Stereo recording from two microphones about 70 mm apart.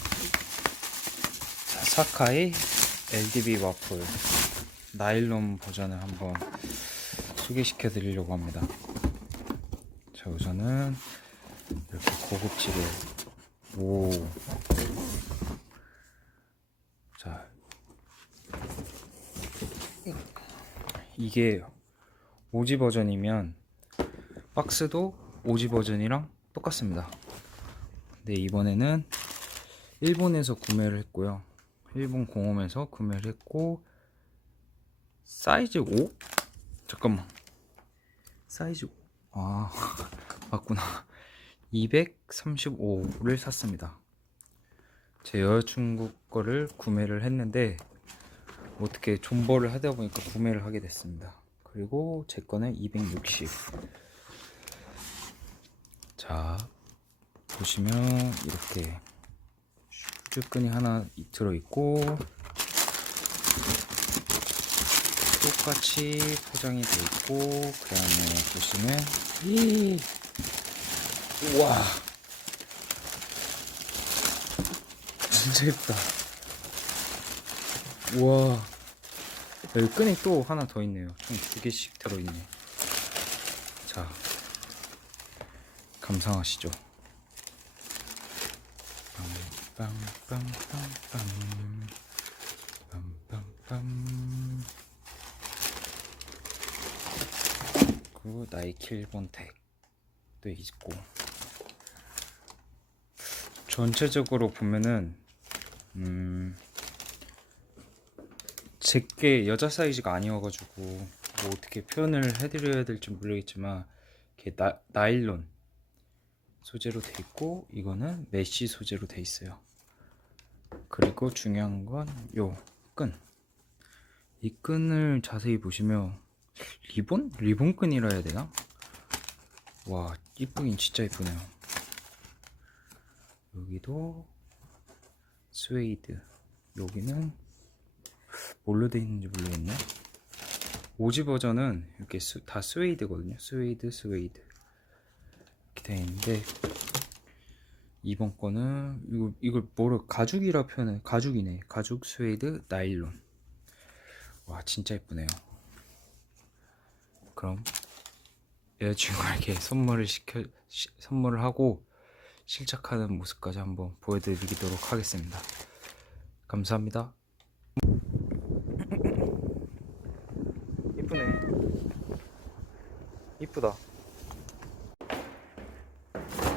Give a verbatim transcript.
자, 사카이 엘디비 와플 나일론 버전을 한번 소개시켜 드리려고 합니다. 자, 우선은 이렇게 고급지게, 오, 자, 이게 오지 버전이면 박스도 오지 버전이랑 똑같습니다. 근데 이번에는 일본에서 구매를 했고요. 일본 공홈에서 구매를 했고, 사이즈 오? 잠깐만, 사이즈 오, 아 맞구나. 이백삼십오를 샀습니다. 제 여자친구 거를 구매를 했는데 어떻게 존버를 하다 보니까 구매를 하게 됐습니다. 그리고 제 거는 이백육십. 자, 보시면 이렇게 쭈끈이 하나 들어있고 똑같이 포장이 되어 있고, 그 다음에 보시면 이 우와, 진짜 예쁘다. 우와, 여기 끈이 또 하나 더 있네요. 총 두 개씩 들어있네. 자, 감상하시죠. 빰빰빰빰빰 빰빰빰. 그리고 나이키 일본 택도 있고, 전체적으로 보면은 음 제게 여자 사이즈가 아니어가지고 뭐 어떻게 표현을 해드려야 될지 모르겠지만, 이렇게 나, 나일론 소재로 돼 있고, 이거는 메쉬 소재로 돼 있어요. 그리고 중요한 건 요 끈. 이 끈을 자세히 보시면 리본? 리본 끈이라 해야 되나? 와, 이쁘긴 진짜 이쁘네요. 여기도 스웨이드, 여기는 뭘로 되어 있는지 모르겠네. 오지 버전은 이렇게 수, 다 스웨이드거든요. 스웨이드, 스웨이드 이렇게 되어 있는데, 이번 거는 이걸, 이걸 뭐로 가죽이라 표현해. 가죽이네. 가죽, 스웨이드, 나일론. 와, 진짜 예쁘네요. 그럼 여자친구에게 선물을 시켜 시, 선물을 하고 실착하는 모습까지 한번 보여드리도록 하겠습니다. 감사합니다. 이쁘네. 이쁘다.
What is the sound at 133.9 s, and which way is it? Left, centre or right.
Speech, left.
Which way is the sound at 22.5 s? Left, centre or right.
Left.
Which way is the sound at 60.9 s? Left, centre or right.
Left.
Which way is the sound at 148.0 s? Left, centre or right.
Centre.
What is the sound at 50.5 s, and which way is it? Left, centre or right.
Speech, left.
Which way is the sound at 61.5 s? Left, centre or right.
Left.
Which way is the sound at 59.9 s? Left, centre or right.
Left.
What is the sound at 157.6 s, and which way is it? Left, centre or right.
Speech, left.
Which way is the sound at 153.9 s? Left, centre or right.
Centre.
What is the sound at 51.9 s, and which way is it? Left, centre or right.
Speech, left.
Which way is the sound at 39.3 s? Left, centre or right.
Left.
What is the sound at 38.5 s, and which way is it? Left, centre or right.
Speech, left.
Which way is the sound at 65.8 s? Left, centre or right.
Centre.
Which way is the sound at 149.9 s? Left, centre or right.
Right.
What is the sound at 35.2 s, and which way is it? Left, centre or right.
Speech, centre.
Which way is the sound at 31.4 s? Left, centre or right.
Centre.